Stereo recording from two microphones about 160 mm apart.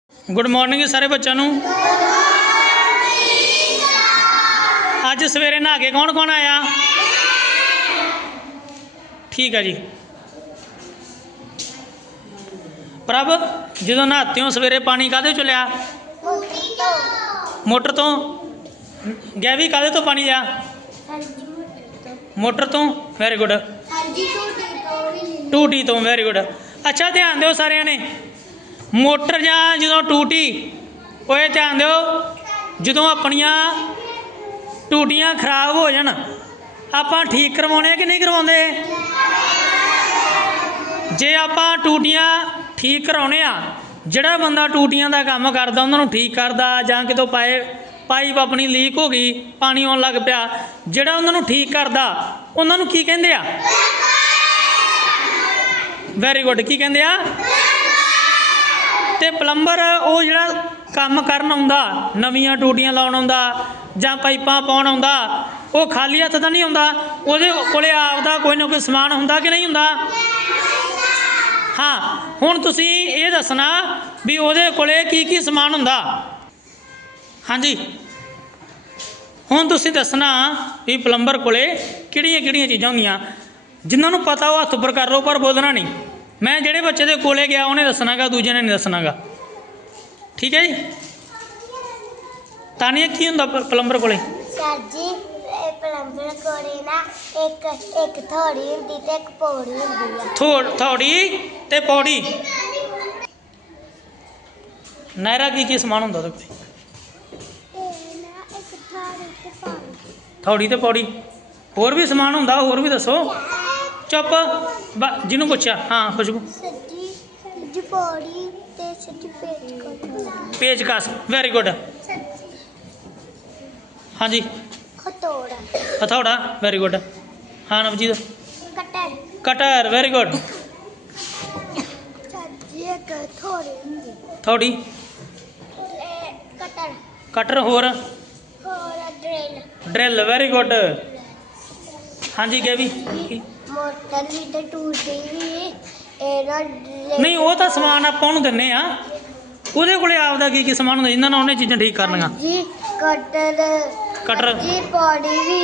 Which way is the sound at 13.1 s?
5° right (ahead or behind).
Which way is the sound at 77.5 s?
Centre (ahead or behind).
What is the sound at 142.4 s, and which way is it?
A man's voice, 10° right (ahead or behind).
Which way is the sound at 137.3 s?
5° right (ahead or behind).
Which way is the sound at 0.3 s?
Centre (ahead or behind).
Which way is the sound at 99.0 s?
5° right (ahead or behind).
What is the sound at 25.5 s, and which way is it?
A man's voice, 5° right (ahead or behind).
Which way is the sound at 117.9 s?
15° right (ahead or behind).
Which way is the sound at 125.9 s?
5° right (ahead or behind).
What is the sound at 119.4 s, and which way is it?
A man's voice, 5° right (ahead or behind).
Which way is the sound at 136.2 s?
5° right (ahead or behind).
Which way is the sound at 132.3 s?
10° right (ahead or behind).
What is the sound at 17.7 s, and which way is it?
A man's voice, 5° right (ahead or behind).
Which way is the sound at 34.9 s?
10° right (ahead or behind).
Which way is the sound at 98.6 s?
35° right (ahead or behind).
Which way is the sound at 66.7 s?
10° right (ahead or behind).